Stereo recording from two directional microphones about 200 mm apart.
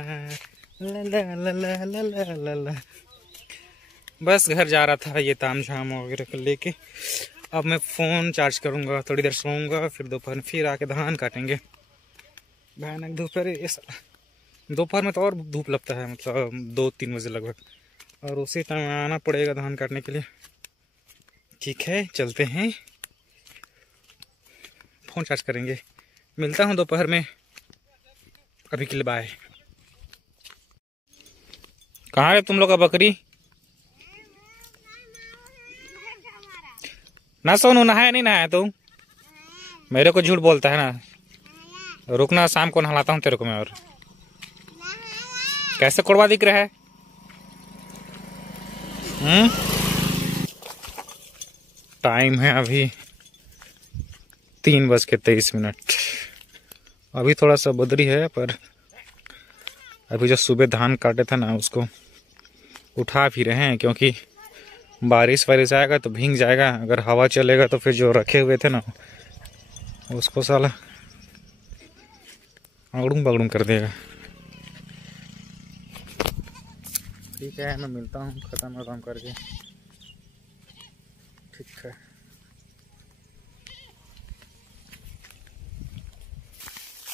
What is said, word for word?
ला ला ला ला ला ला ला। बस घर जा रहा था ये ताम झाम वगैरह लेके। अब मैं फ़ोन चार्ज करूँगा, थोड़ी देर सोऊंगा, फिर दोपहर में फिर आके धान काटेंगे। भयानक धूप है ये साला। दोपहर में तो और धूप लगता है, मतलब दो तीन बजे लगभग, और उसी टाइम आना पड़ेगा धान काटने के लिए। ठीक है चलते हैं, फ़ोन चार्ज करेंगे। मिलता हूँ दोपहर में, अभी के लिए बाय। कहाँ है तुम लोग का बकरी? ना सोनू, नहाया नहीं नहाया तू? मेरे को झूठ बोलता है ना। रुकना, शाम को नहलाता हूँ तेरे को मैं। और कैसे कोड़वा दिख रहा है? हम्म टाइम है अभी तीन बज के तेईस मिनट। अभी थोड़ा सा बदरी है, पर अभी जो सुबह धान काटे था ना उसको उठा भी रहे हैं, क्योंकि बारिश वारिश आएगा तो भीग जाएगा। अगर हवा चलेगा तो फिर जो रखे हुए थे ना उसको साला अगड़ूम बगड़ूम कर देगा। ठीक है मैं मिलता हूँ ख़त्म काम करके। ठीक है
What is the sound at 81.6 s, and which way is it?
Speech, 10° right (ahead or behind).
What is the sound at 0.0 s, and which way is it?
Speech, centre (ahead or behind).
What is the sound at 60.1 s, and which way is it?
Speech, 15° right (ahead or behind).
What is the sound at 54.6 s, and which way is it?
Speech, 15° right (ahead or behind).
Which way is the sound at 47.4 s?
40° left (ahead or behind).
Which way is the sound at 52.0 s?
20° right (ahead or behind).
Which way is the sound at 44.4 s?
15° right (ahead or behind).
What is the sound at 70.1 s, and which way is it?
Speech, 5° right (ahead or behind).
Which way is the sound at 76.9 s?
5° right (ahead or behind).